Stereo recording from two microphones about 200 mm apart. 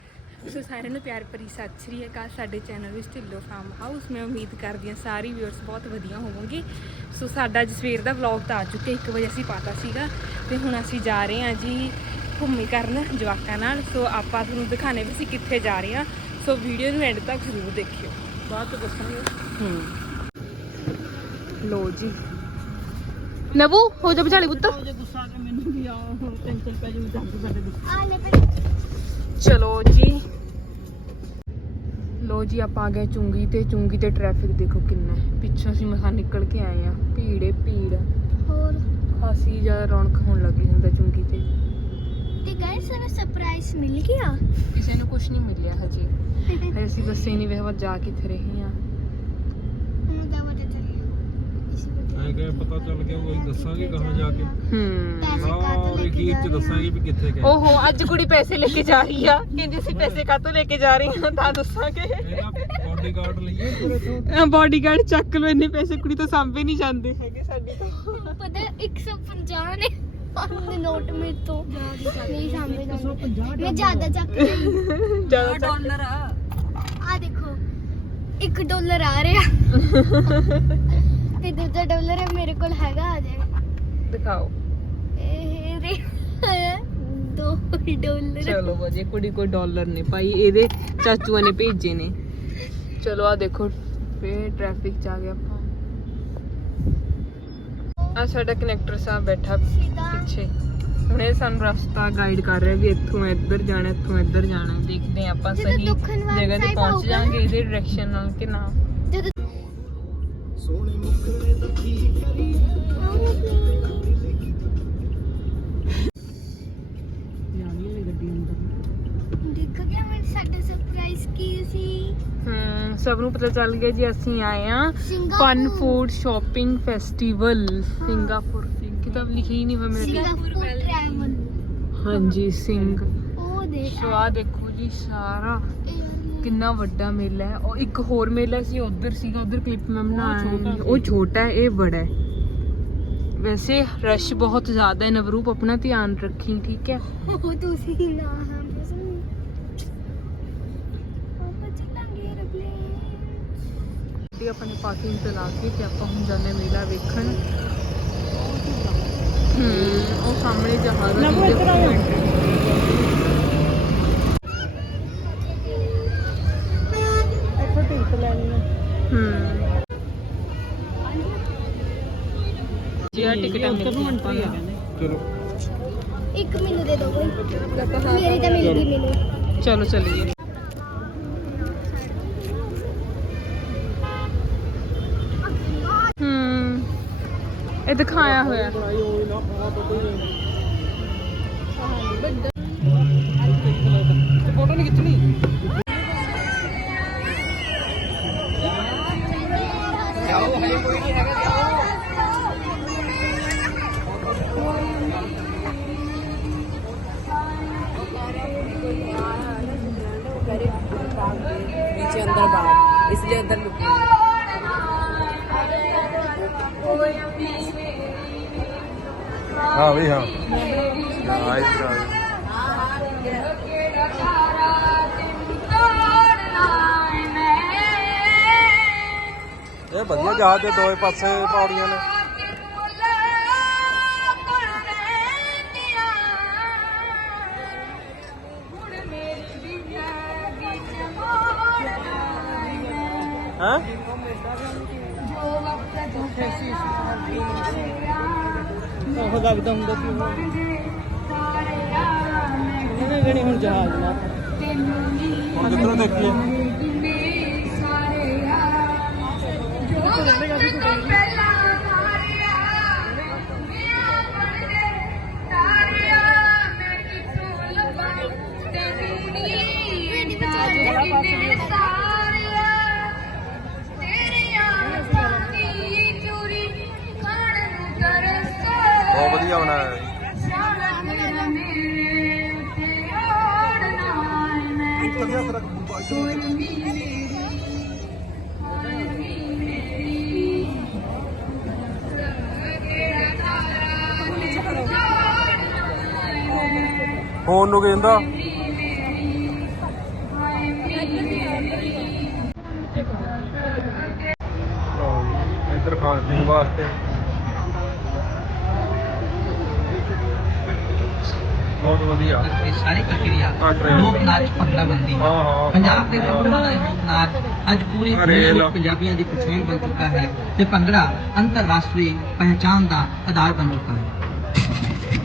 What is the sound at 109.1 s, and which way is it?
Speech, centre (ahead or behind).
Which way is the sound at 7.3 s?
5° left (ahead or behind).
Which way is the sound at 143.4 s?
10° right (ahead or behind).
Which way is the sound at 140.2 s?
15° right (ahead or behind).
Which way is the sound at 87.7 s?
Centre (ahead or behind).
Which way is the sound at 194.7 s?
Centre (ahead or behind).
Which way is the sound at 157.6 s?
45° right (ahead or behind).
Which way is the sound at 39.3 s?
20° right (ahead or behind).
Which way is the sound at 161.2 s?
40° right (ahead or behind).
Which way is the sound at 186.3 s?
20° right (ahead or behind).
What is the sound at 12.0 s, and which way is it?
Vehicle, 45° left (ahead or behind).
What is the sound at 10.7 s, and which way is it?
Speech, 5° left (ahead or behind).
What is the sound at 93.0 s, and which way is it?
Speech, centre (ahead or behind).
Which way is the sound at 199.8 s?
Centre (ahead or behind).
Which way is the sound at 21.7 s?
10° right (ahead or behind).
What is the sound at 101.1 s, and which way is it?
Speech, 10° right (ahead or behind).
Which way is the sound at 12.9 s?
40° left (ahead or behind).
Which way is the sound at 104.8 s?
Centre (ahead or behind).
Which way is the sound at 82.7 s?
Centre (ahead or behind).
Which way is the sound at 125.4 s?
15° right (ahead or behind).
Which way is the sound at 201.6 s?
55° right (ahead or behind).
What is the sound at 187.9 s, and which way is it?
Speech, 10° right (ahead or behind).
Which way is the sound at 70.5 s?
25° left (ahead or behind).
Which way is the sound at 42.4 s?
25° left (ahead or behind).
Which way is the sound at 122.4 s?
10° right (ahead or behind).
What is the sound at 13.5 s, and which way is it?
Speech, centre (ahead or behind).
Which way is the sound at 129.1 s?
Centre (ahead or behind).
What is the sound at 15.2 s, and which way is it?
Speech, 5° left (ahead or behind).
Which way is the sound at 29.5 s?
10° right (ahead or behind).